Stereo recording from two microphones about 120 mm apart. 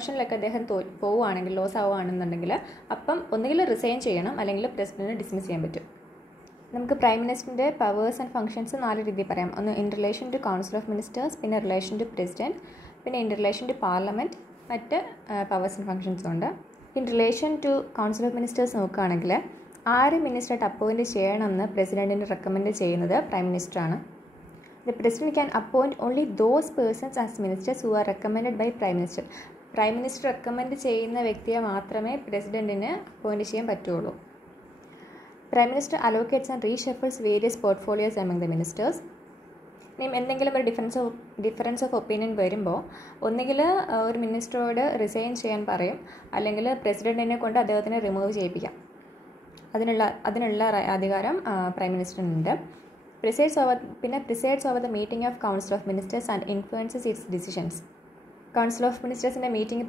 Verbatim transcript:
ഇലക്ഷനിലൊക്കെ അദ്ദേഹം തോ പോവുകയാണെങ്കിൽ ലോസ് ആവുകയാണെന്നുണ്ടെങ്കിൽ അപ്പം ഒന്നുകിൽ റിസൈൻ ചെയ്യണം അല്ലെങ്കിൽ പ്രസിഡന്റിനെ ഡിസ്മിസ് ചെയ്യാൻ പറ്റും. നമുക്ക് പ്രൈം മിനിസ്റ്ററിൻ്റെ പവേഴ്സ് ആൻഡ് ഫംഗ്ഷൻസ് നാല് രീതിയിൽ പറയാം. ഒന്ന് in relation to council of ministers, പിന്നെ റിലേഷൻ ടു പ്രസിഡന്റ്, പിന്നെ ഇൻ റിലേഷൻ ടു പാർലമെൻറ്റ്, മറ്റ് പവേഴ്സ് ആൻഡ് ഫംഗ്ഷൻസും ഉണ്ട്. In relation to council of ministers നോക്കുകയാണെങ്കിൽ ആര് മിനിസ്റ്ററായിട്ട് അപ്പോയിൻറ്റ് ചെയ്യണമെന്ന് പ്രസിഡൻറ്റിന് റെക്കമെൻഡ് ചെയ്യുന്നത് prime മിനിസ്റ്ററാണ്. The president can appoint only those persons as ministers who are recommend by prime minister. Prime minister recommend ചെയ്യുന്ന വ്യക്തിയെ മാത്രമേ പ്രസിഡൻറ്റിന് appoint ചെയ്യാൻ പറ്റുള്ളൂ. Prime minister allocates and റീഷഫിൾസ് various portfolios among the ministers. ഇനി എന്തെങ്കിലും ഒരു difference of difference of opinion വരുമ്പോൾ ഒന്നുകിൽ ഒരു മിനിസ്റ്ററോട് റിസൈൻ ചെയ്യാൻ പറയും, അല്ലെങ്കിൽ പ്രസിഡൻറ്റിനെ കൊണ്ട് അദ്ദേഹത്തിനെ റിമൂവ് ചെയ്യിപ്പിക്കാം. അതിനുള്ള അതിനുള്ള അധികാരം പ്രൈം മിനിസ്റ്ററിനുണ്ട്. പ്രിസൈഡ്സ് ഓവർ പിന്നെ presides over the meeting of council of ministers and influences it's decisions. Council of മിനിസ്റ്റേഴ്സിൻ്റെ meeting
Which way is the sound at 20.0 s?
25° left (ahead or behind).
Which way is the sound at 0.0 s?
30° left (ahead or behind).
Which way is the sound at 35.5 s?
25° left (ahead or behind).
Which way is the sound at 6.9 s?
25° left (ahead or behind).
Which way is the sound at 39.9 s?
30° left (ahead or behind).